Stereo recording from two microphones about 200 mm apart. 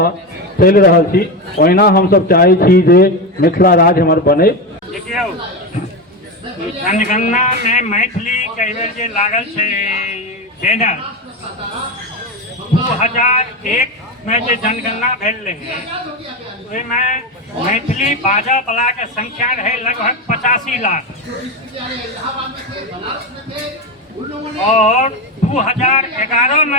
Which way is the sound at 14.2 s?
40° left (ahead or behind).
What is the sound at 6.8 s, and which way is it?
A man's voice, 40° left (ahead or behind).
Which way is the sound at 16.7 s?
40° left (ahead or behind).